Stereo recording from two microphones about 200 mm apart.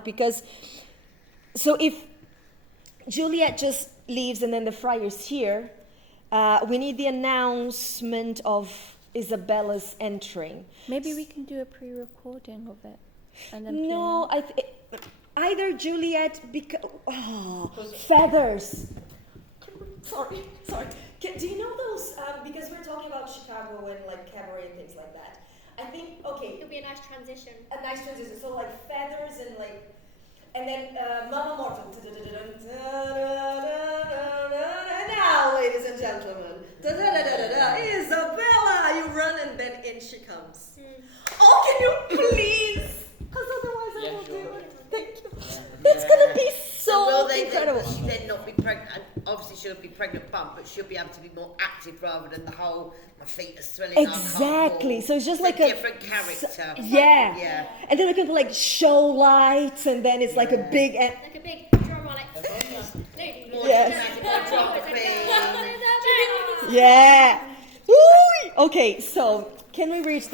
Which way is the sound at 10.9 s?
5° right (ahead or behind).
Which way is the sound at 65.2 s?
30° left (ahead or behind).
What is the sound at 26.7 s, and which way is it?
A woman's voice, 35° left (ahead or behind).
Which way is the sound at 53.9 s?
30° right (ahead or behind).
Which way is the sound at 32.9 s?
35° right (ahead or behind).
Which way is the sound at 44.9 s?
25° right (ahead or behind).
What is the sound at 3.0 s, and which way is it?
A woman's voice, 45° right (ahead or behind).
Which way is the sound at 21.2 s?
30° right (ahead or behind).